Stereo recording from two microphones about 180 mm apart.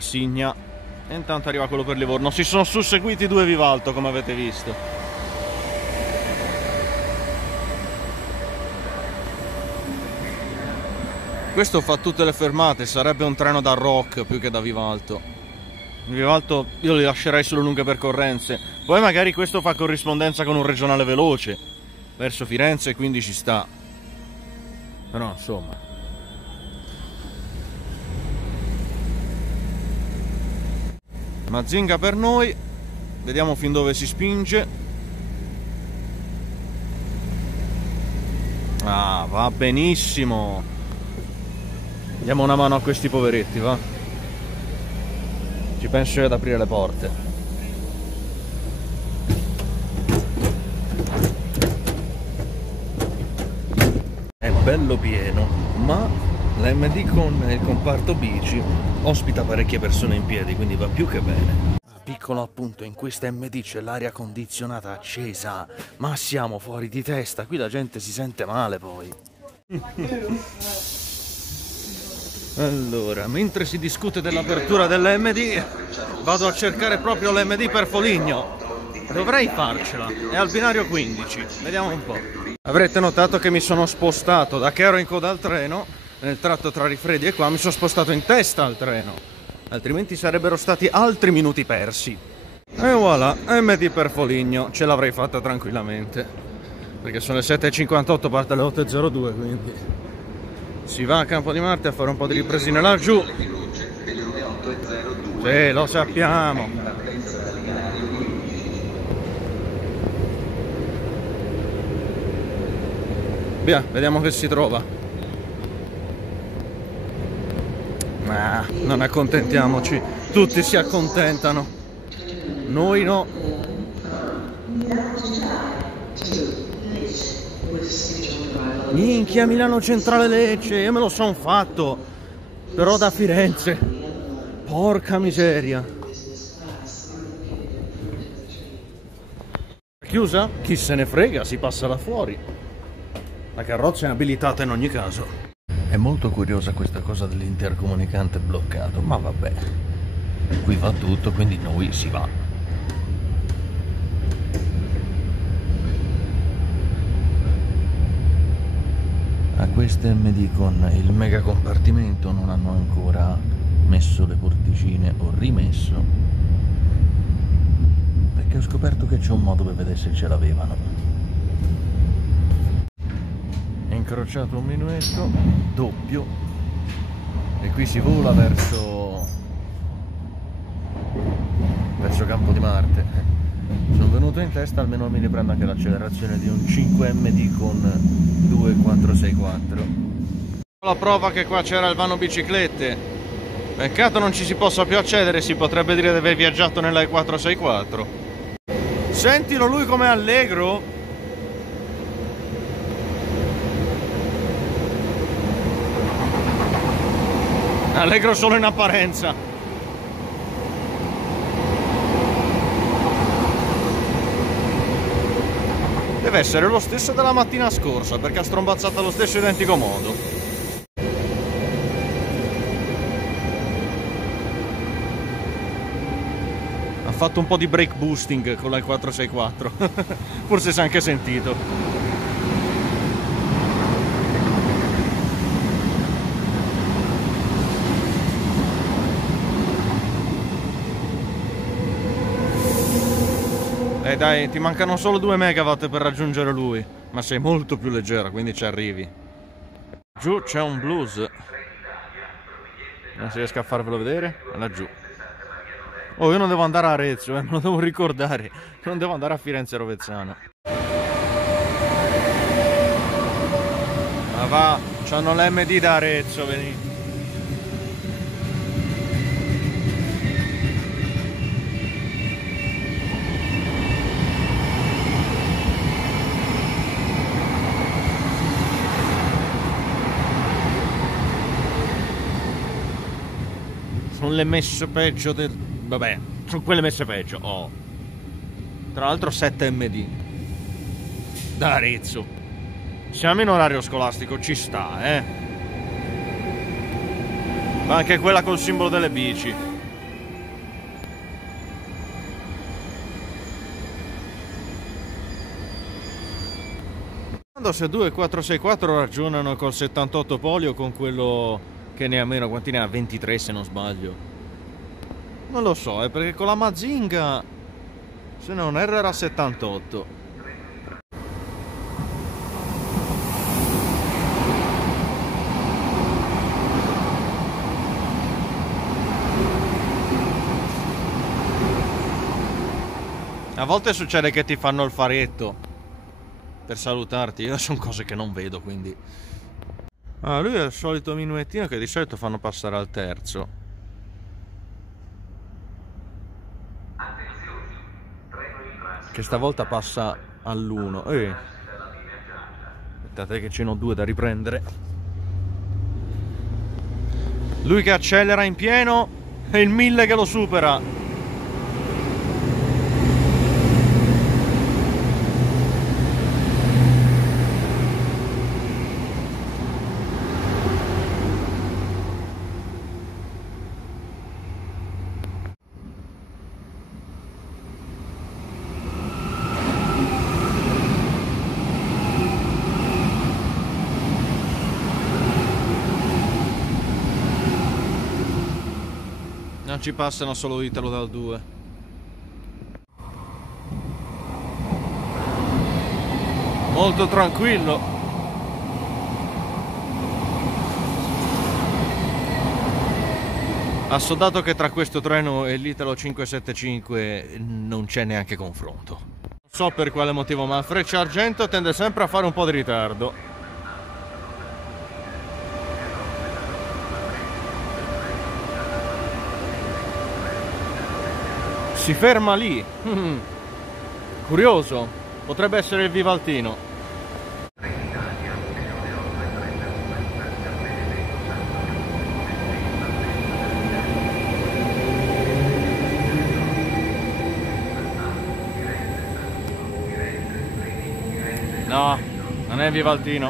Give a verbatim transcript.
Signa. E intanto arriva quello per Livorno. Si sono susseguiti due Vivalto, come avete visto. Questo fa tutte le fermate, sarebbe un treno da rock più che da Vivalto. Il Vivalto io li lascerei sulle lunghe percorrenze. Poi magari questo fa corrispondenza con un regionale veloce verso Firenze, quindi ci sta. Però insomma. Mazinga per noi, vediamo fin dove si spinge. Ah, va benissimo. Diamo una mano a questi poveretti, va? Ci penso io ad aprire le porte. È bello pieno, ma la M D con il comparto bici ospita parecchie persone in piedi, quindi va più che bene. Piccolo appunto, in questa M D c'è l'aria condizionata accesa, ma siamo fuori di testa, qui la gente si sente male poi. Allora, mentre si discute dell'apertura dell'M D, vado a cercare proprio l'M D per Foligno. Dovrei farcela, è al binario quindici, vediamo un po'. Avrete notato che mi sono spostato, da che ero in coda al treno, nel tratto tra Rifredi e qua, mi sono spostato in testa al treno, altrimenti sarebbero stati altri minuti persi. E voilà, M D per Foligno, ce l'avrei fatta tranquillamente, perché sono le sette e cinquantotto, parte alle otto e zero due, quindi si va a Campo di Marte a fare un po' di ripresine laggiù. Sì, lo sappiamo. Via, vediamo che si trova. Ma non accontentiamoci, tutti si accontentano, noi no. Minchia, Milano Centrale Lecce, io me lo son fatto, però da Firenze, porca miseria. Chiusa? Chi se ne frega, si passa là fuori. La carrozza è abilitata in ogni caso. È molto curiosa questa cosa dell'intercomunicante bloccato, ma vabbè, qui va tutto, quindi noi si va. A queste M D con il mega compartimento non hanno ancora messo le porticine o rimesso, perché ho scoperto che c'è un modo per vedere se ce l'avevano. Incrociato un minuetto doppio e qui si vola verso verso Campo di Marte. Sono venuto in testa, almeno mi riprendo anche l'accelerazione di un cinque M D con due quattro sei quattro. La prova che qua c'era il vano biciclette, peccato non ci si possa più accedere, si potrebbe dire di aver viaggiato nella E quattro sei quattro. Sentilo lui come allegro. Allegro solo in apparenza. Deve essere lo stesso della mattina scorsa, perché ha strombazzato allo stesso identico modo. Ha fatto un po' di brake boosting con la quattro sei quattro. Forse si è anche sentito. Eh dai, ti mancano solo due megawatt per raggiungere lui, ma sei molto più leggera, quindi ci arrivi. Giù c'è un blues. Non si riesce a farvelo vedere? Laggiù. Oh, io non devo andare a Arezzo, eh, me lo devo ricordare. Non devo andare a Firenze Rovezzano. Ma va, c'hanno l'M D da Arezzo, venite. Sono le messe peggio del... vabbè, sono quelle messe peggio. Oh. Tra l'altro sette M D da Arezzo. Siamo in orario scolastico, ci sta, eh. Ma anche quella col simbolo delle bici. Quando se due quattro sei quattro ragionano col settantotto polio con quello che ne ha meno, quanti ne ha? ventitré se non sbaglio. Non lo so, è perché con la Mazinga, se non erro, era settantotto. A volte succede che ti fanno il faretto per salutarti. Io sono cose che non vedo, quindi... Ah, lui è il solito minuettino che di solito fanno passare al terzo. Che stavolta passa all'uno. Ehi. Aspettate che ce n'ho due da riprendere. Lui che accelera in pieno e il mille che lo supera. Non ci passano solo Italo dal due. Molto tranquillo. Assodato che tra questo treno e l'Italo cinque sette cinque non c'è neanche confronto. Non so per quale motivo, ma Freccia Argento tende sempre a fare un po' di ritardo. Si ferma lì. Mm. Curioso. Potrebbe essere il Vivaltino. No, non è il Vivaltino.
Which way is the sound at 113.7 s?
10° right (ahead or behind).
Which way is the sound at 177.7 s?
20° right (ahead or behind).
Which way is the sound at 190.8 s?
Centre (ahead or behind).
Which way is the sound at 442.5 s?
5° right (ahead or behind).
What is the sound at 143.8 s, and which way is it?
Speech, 30° left (ahead or behind).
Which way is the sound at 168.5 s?
15° right (ahead or behind).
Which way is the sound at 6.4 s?
60° right (ahead or behind).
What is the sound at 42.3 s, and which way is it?
Speech, centre (ahead or behind).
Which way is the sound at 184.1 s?
20° right (ahead or behind).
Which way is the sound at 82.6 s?
10° right (ahead or behind).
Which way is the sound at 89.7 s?
25° right (ahead or behind).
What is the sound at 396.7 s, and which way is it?
Speech, centre (ahead or behind).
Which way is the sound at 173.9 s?
5° right (ahead or behind).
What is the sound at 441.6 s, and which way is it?
Vehicle, 5° right (ahead or behind).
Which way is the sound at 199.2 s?
20° right (ahead or behind).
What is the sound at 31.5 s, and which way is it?
Speech, 15° right (ahead or behind).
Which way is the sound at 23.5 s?
20° right (ahead or behind).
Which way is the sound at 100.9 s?
5° left (ahead or behind).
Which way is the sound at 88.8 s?
35° right (ahead or behind).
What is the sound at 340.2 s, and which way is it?
Speech, 10° right (ahead or behind).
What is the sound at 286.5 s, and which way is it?
Speech, 10° left (ahead or behind).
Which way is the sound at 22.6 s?
15° right (ahead or behind).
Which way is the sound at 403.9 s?
Centre (ahead or behind).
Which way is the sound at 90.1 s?
10° right (ahead or behind).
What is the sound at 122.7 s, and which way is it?
A man's voice, 10° right (ahead or behind).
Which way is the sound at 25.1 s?
15° left (ahead or behind).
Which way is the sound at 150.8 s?
5° right (ahead or behind).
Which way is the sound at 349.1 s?
10° right (ahead or behind).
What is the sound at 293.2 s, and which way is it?
Speech, 5° left (ahead or behind).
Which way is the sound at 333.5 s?
Centre (ahead or behind).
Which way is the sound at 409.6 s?
5° right (ahead or behind).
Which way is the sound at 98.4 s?
20° left (ahead or behind).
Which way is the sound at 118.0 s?
10° right (ahead or behind).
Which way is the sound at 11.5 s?
20° right (ahead or behind).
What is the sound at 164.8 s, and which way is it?
Speech, 10° right (ahead or behind).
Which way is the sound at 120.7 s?
25° right (ahead or behind).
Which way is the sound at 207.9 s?
10° right (ahead or behind).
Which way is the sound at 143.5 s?
15° left (ahead or behind).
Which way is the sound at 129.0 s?
5° right (ahead or behind).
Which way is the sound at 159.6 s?
10° right (ahead or behind).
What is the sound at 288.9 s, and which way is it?
Speech, 5° left (ahead or behind).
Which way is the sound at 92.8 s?
Centre (ahead or behind).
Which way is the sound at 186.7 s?
15° right (ahead or behind).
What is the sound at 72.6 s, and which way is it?
Speech, 10° left (ahead or behind).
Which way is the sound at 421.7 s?
10° right (ahead or behind).